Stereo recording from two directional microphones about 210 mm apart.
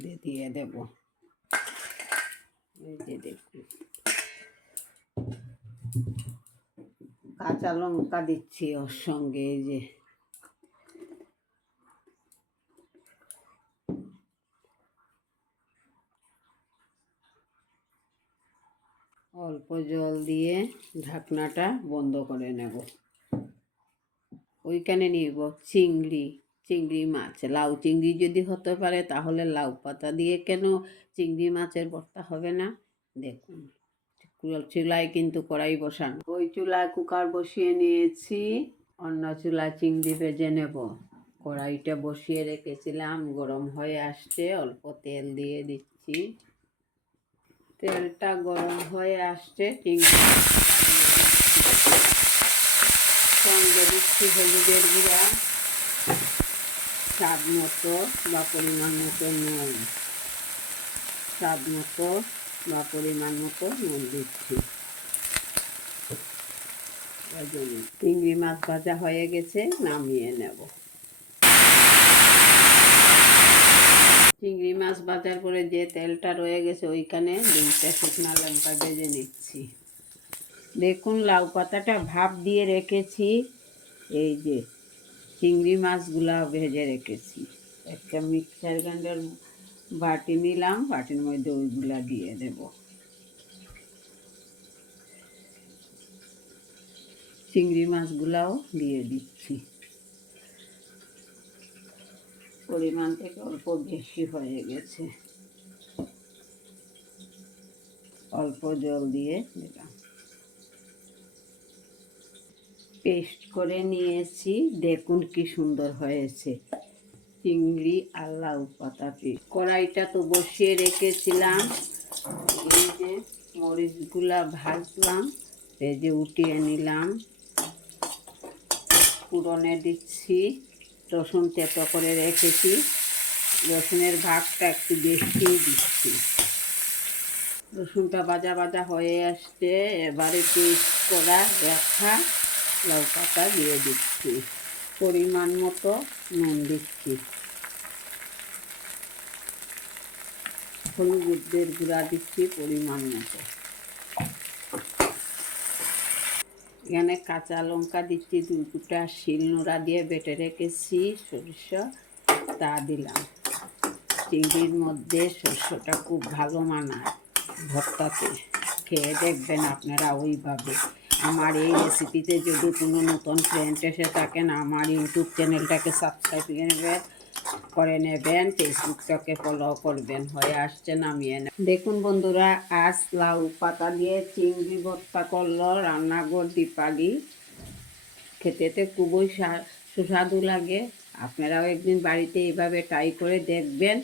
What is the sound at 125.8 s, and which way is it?
Speech, 45° left (ahead or behind).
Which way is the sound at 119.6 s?
45° left (ahead or behind).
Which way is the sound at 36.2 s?
5° left (ahead or behind).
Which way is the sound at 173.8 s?
45° left (ahead or behind).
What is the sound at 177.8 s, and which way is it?
Speech, 50° left (ahead or behind).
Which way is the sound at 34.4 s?
35° left (ahead or behind).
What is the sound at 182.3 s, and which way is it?
Speech, 40° left (ahead or behind).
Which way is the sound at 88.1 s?
40° left (ahead or behind).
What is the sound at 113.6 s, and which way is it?
Speech, 30° left (ahead or behind).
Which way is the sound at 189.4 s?
50° left (ahead or behind).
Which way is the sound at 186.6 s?
45° left (ahead or behind).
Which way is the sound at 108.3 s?
45° left (ahead or behind).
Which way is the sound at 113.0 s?
40° left (ahead or behind).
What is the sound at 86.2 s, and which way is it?
Speech, 45° left (ahead or behind).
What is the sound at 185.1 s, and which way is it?
Speech, 35° left (ahead or behind).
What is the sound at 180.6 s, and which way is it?
Speech, 45° left (ahead or behind).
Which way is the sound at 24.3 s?
30° left (ahead or behind).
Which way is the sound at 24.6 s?
35° left (ahead or behind).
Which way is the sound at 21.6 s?
40° left (ahead or behind).